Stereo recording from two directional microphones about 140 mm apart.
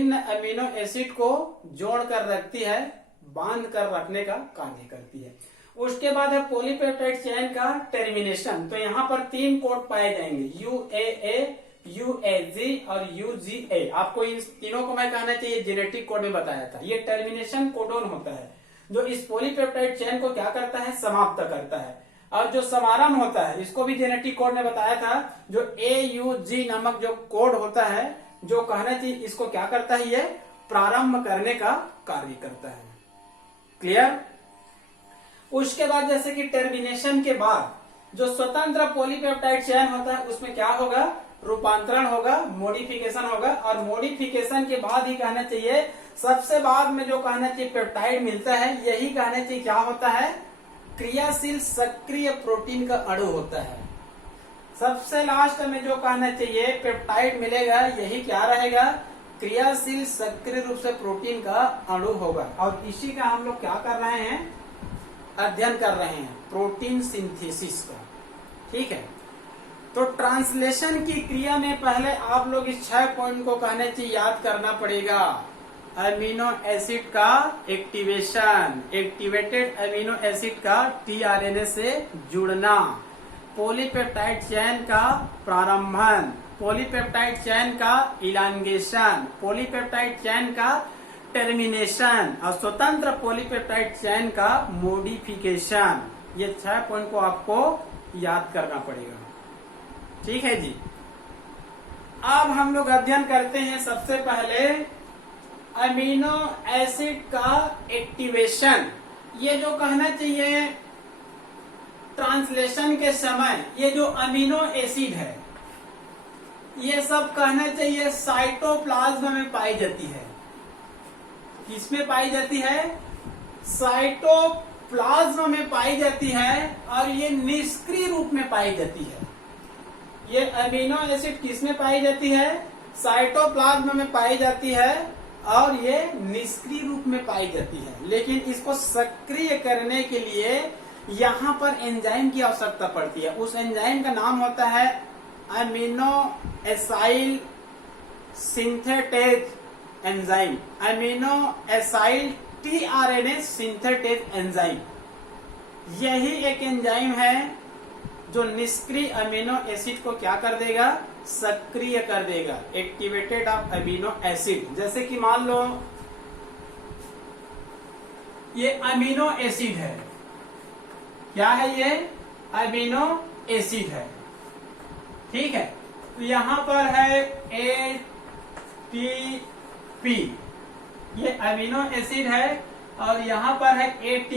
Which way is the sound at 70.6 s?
20° left (ahead or behind).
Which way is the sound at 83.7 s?
15° left (ahead or behind).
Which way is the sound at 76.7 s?
15° left (ahead or behind).